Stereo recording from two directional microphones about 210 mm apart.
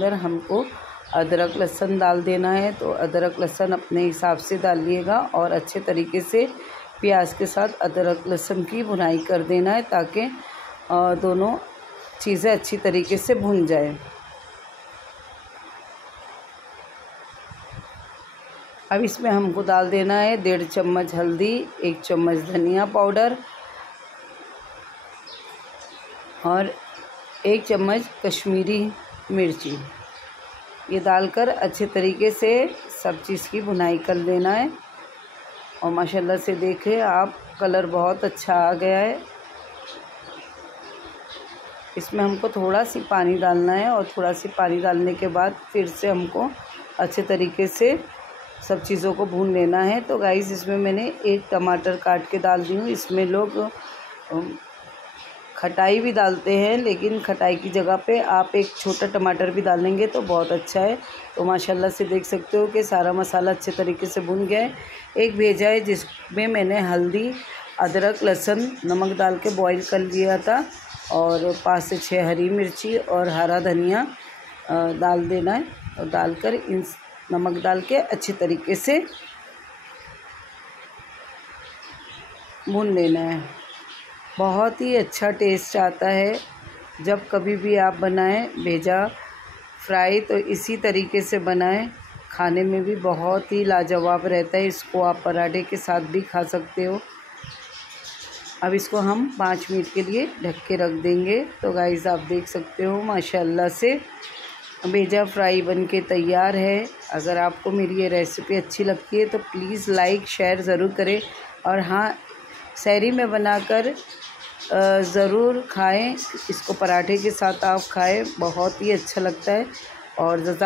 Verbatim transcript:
अगर हमको अदरक लहसुन डाल देना है तो अदरक लहसुन अपने हिसाब से डालिएगा और अच्छे तरीके से प्याज के साथ अदरक लहसुन की भुनाई कर देना है ताकि दोनों चीज़ें अच्छी तरीके से भुन जाए। अब इसमें हमको डाल देना है डेढ़ चम्मच हल्दी, एक चम्मच धनिया पाउडर और एक चम्मच कश्मीरी मिर्ची। ये डालकर अच्छे तरीके से सब चीज़ की भुनाई कर लेना है। और माशाल्लाह से देखें आप, कलर बहुत अच्छा आ गया है। इसमें हमको थोड़ा सी पानी डालना है और थोड़ा सी पानी डालने के बाद फिर से हमको अच्छे तरीके से सब चीज़ों को भून लेना है। तो गाइस इसमें मैंने एक टमाटर काट के डाल दी हूँ। इसमें लोग खटाई भी डालते हैं, लेकिन खटाई की जगह पे आप एक छोटा टमाटर भी डालेंगे तो बहुत अच्छा है। तो माशाल्लाह से देख सकते हो कि सारा मसाला अच्छे तरीके से भुन गया है। एक भेजा है जिसमें मैंने हल्दी, अदरक, लहसुन, नमक डाल के बॉईल कर लिया था और पाँच से छः हरी मिर्ची और हरा धनिया डाल देना है और डालकर इन नमक डाल के अच्छे तरीके से भून लेना है। बहुत ही अच्छा टेस्ट आता है जब कभी भी आप बनाएं भेजा फ्राई तो इसी तरीके से बनाएं, खाने में भी बहुत ही लाजवाब रहता है। इसको आप पराठे के साथ भी खा सकते हो। अब इसको हम पाँच मिनट के लिए ढक के रख देंगे। तो गाइस आप देख सकते हो माशाल्लाह से भेजा फ्राई बनके तैयार है। अगर आपको मेरी ये रेसिपी अच्छी लगती है तो प्लीज़ लाइक शेयर ज़रूर करें और हाँ, सहरी में बनाकर ज़रूर खाएं। इसको पराठे के साथ आप खाएं, बहुत ही अच्छा लगता है। और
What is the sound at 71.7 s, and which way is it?
Speech, 5° left (ahead or behind).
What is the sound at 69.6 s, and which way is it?
Speech, 5° right (ahead or behind).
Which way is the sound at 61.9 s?
Centre (ahead or behind).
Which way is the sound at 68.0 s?
Centre (ahead or behind).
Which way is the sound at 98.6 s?
Centre (ahead or behind).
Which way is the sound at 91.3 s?
Centre (ahead or behind).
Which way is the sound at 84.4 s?
Centre (ahead or behind).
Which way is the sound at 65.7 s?
Centre (ahead or behind).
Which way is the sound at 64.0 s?
Centre (ahead or behind).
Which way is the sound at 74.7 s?
Centre (ahead or behind).